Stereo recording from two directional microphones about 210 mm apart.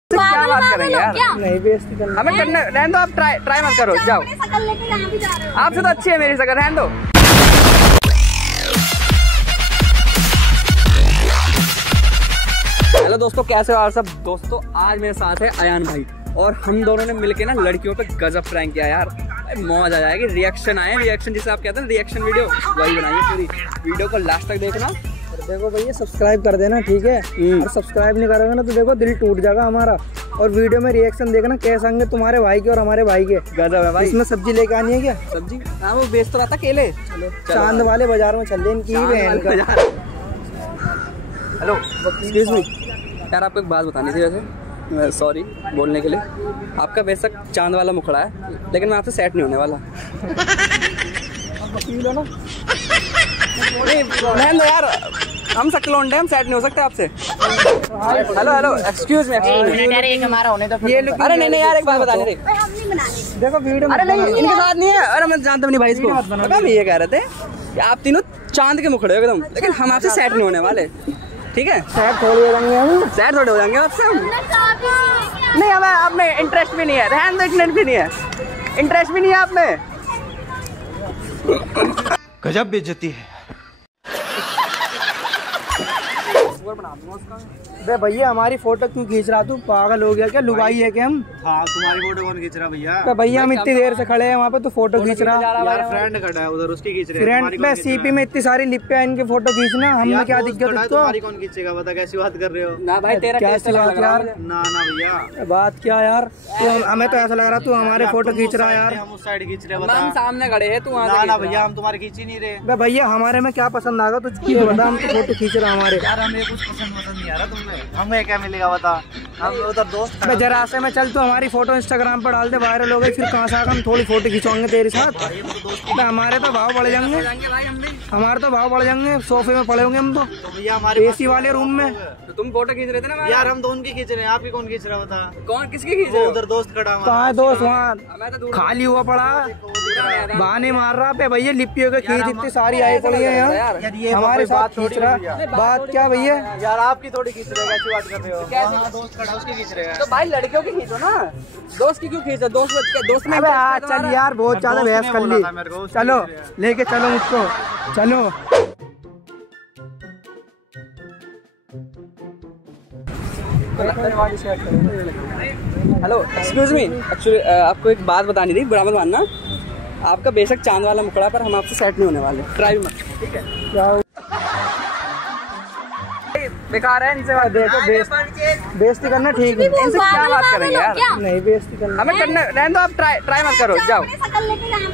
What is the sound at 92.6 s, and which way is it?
Speech, 45° left (ahead or behind).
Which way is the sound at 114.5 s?
Centre (ahead or behind).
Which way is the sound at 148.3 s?
15° left (ahead or behind).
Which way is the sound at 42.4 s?
35° left (ahead or behind).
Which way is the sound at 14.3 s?
45° left (ahead or behind).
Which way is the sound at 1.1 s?
5° left (ahead or behind).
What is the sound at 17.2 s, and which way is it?
Speech, 50° left (ahead or behind).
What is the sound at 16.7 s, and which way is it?
Speech, 70° left (ahead or behind).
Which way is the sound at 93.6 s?
45° left (ahead or behind).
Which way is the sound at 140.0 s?
40° left (ahead or behind).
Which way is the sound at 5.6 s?
15° left (ahead or behind).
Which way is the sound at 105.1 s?
35° left (ahead or behind).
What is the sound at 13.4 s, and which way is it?
Speech, 25° left (ahead or behind).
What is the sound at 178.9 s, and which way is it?
Speech, 20° left (ahead or behind).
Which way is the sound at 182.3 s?
15° left (ahead or behind).